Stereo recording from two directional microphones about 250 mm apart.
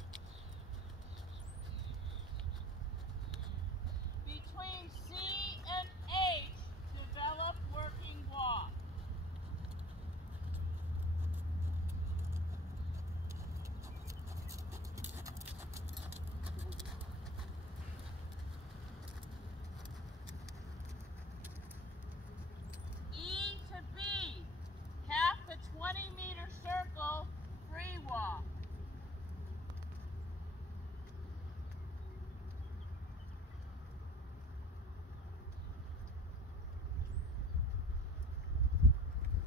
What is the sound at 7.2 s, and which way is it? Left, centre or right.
Vehicle, left.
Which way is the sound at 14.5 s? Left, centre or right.
Centre.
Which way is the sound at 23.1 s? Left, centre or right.
Centre.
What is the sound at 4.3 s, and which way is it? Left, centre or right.
Child singing, centre.